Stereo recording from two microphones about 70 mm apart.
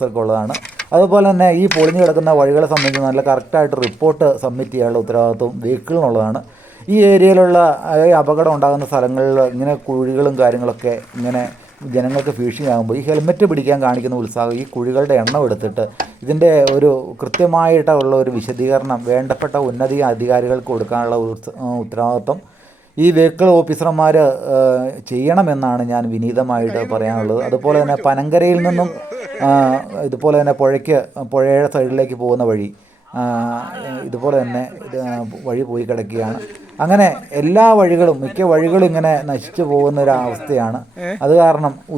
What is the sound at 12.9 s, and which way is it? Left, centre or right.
Speech, right.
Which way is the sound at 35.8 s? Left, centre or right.
Right.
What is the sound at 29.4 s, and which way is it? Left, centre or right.
Speech, right.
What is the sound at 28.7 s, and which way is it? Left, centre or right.
Speech, centre.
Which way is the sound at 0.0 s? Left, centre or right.
Right.